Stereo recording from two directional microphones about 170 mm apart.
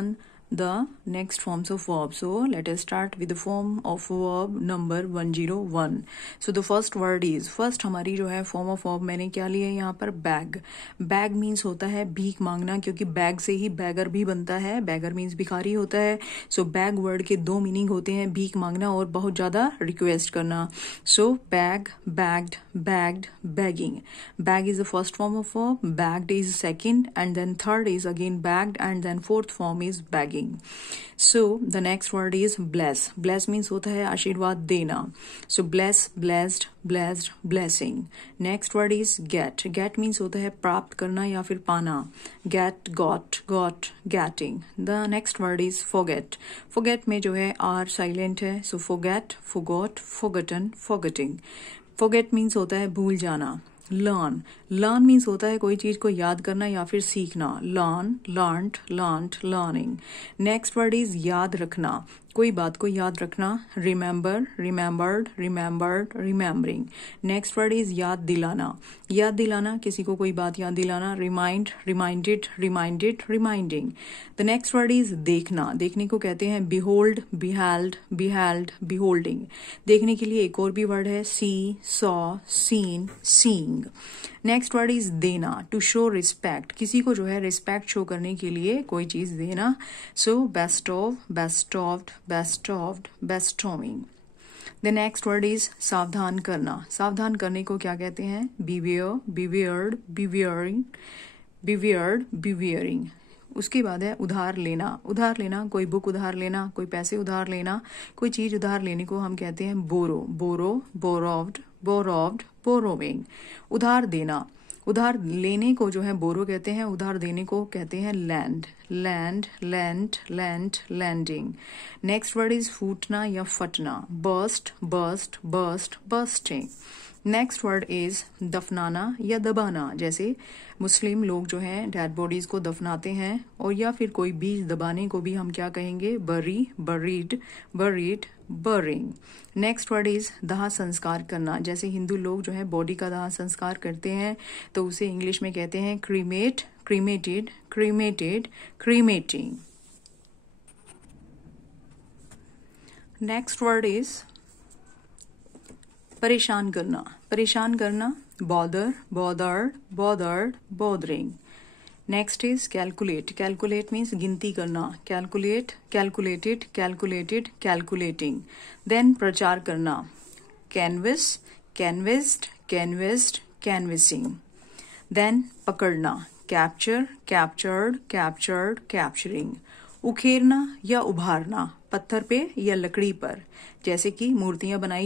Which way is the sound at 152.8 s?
20° right (ahead or behind).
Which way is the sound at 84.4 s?
25° right (ahead or behind).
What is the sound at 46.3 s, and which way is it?
Speech, 30° right (ahead or behind).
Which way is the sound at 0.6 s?
30° right (ahead or behind).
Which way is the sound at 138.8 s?
20° right (ahead or behind).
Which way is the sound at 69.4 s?
30° right (ahead or behind).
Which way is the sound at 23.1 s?
25° right (ahead or behind).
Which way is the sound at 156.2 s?
25° right (ahead or behind).